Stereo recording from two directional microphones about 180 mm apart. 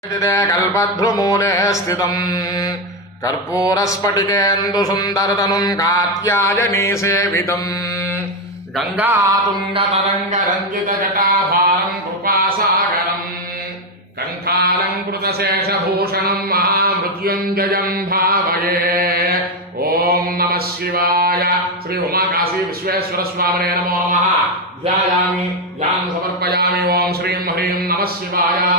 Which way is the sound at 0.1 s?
15° left (ahead or behind).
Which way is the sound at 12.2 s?
55° right (ahead or behind).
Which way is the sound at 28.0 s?
55° right (ahead or behind).